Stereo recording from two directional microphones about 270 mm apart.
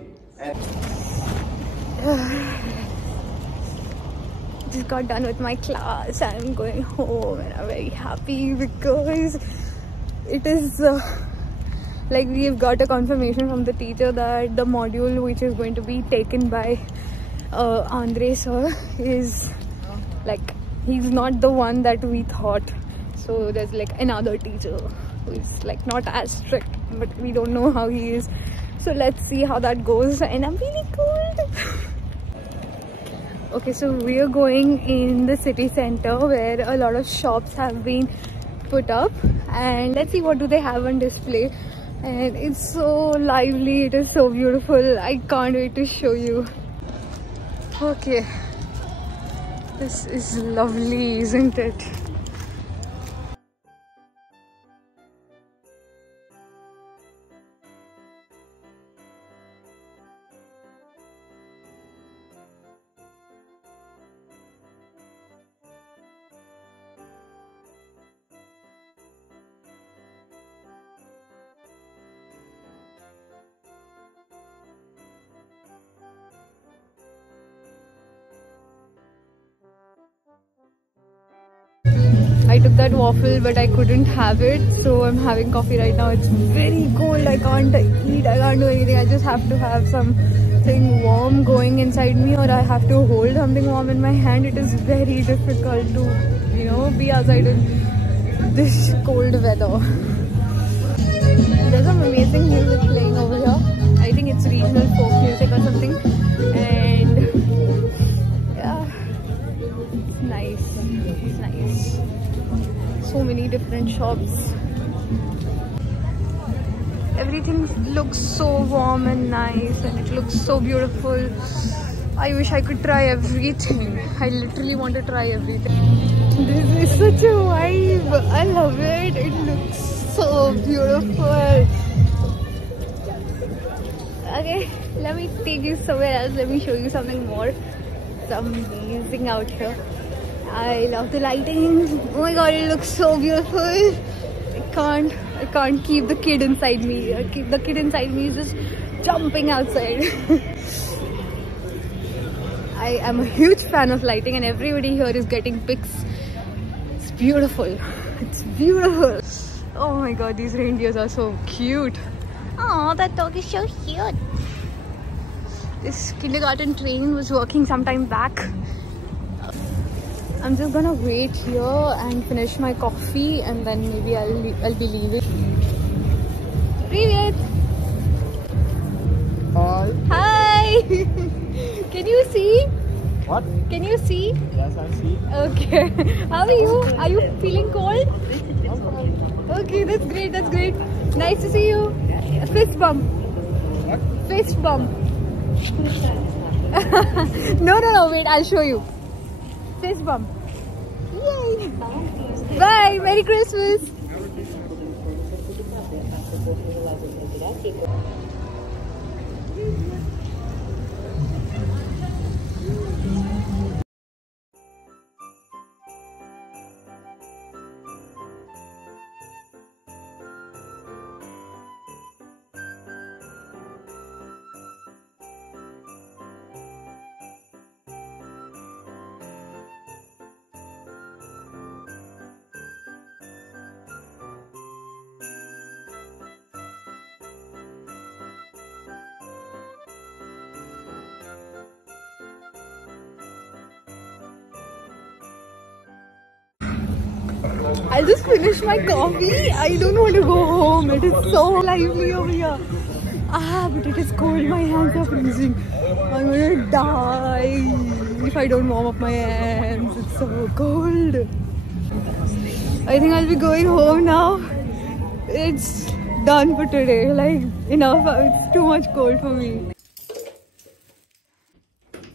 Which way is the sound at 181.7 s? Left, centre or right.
Centre.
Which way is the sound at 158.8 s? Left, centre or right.
Centre.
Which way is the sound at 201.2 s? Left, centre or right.
Centre.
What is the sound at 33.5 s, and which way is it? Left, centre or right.
Speech, centre.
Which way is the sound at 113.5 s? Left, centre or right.
Centre.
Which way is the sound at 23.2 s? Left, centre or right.
Centre.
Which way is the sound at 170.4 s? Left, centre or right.
Centre.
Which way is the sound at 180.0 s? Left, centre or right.
Centre.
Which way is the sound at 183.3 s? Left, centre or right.
Centre.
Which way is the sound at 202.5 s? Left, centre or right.
Centre.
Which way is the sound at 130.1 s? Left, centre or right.
Centre.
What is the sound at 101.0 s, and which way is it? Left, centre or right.
Music, left.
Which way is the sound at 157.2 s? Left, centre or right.
Centre.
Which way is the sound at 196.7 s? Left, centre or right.
Centre.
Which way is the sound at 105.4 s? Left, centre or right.
Centre.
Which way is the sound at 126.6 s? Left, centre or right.
Centre.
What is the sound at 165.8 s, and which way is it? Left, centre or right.
Speech, centre.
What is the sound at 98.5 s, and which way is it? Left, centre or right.
Speech, centre.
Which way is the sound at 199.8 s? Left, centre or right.
Centre.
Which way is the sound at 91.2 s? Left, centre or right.
Centre.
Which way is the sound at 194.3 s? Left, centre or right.
Centre.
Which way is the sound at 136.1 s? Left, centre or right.
Centre.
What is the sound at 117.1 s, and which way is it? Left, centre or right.
A woman's voice, centre.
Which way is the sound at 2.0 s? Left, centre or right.
Centre.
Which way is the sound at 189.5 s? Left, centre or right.
Centre.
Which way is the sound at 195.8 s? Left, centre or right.
Centre.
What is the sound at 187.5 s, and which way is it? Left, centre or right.
Speech, centre.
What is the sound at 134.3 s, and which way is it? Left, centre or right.
Speech, centre.